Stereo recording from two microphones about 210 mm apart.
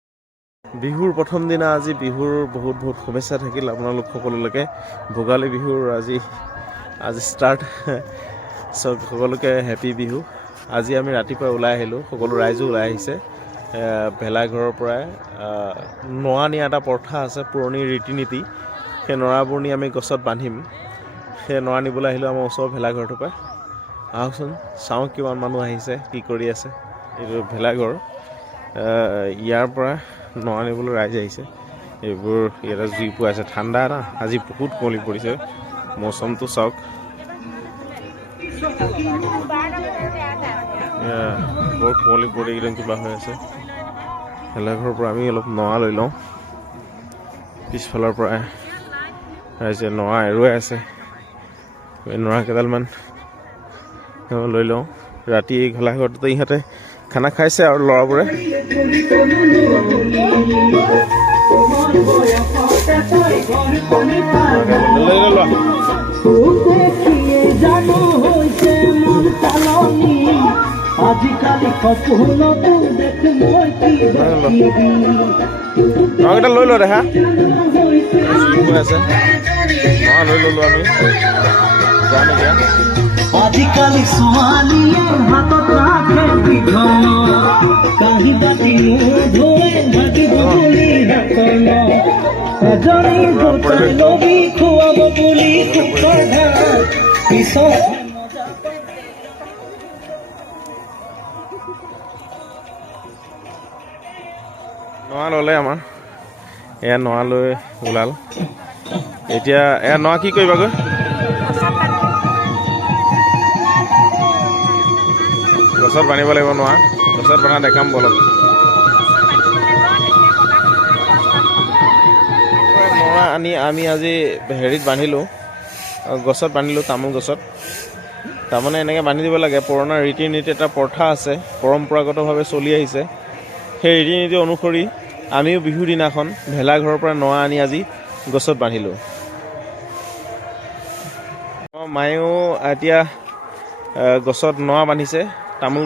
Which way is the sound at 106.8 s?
10° right (ahead or behind).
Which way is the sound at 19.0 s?
10° right (ahead or behind).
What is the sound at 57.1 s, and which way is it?
Speech, 15° right (ahead or behind).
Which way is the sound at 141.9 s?
Centre (ahead or behind).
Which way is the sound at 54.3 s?
10° right (ahead or behind).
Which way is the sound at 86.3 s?
15° left (ahead or behind).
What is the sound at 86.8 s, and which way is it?
Music, 25° left (ahead or behind).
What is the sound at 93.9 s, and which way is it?
Music, 25° right (ahead or behind).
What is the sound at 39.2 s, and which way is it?
Chatter, 15° left (ahead or behind).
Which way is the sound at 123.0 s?
Centre (ahead or behind).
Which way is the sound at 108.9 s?
25° left (ahead or behind).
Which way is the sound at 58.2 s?
55° right (ahead or behind).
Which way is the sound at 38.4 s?
40° left (ahead or behind).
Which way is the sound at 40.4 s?
40° left (ahead or behind).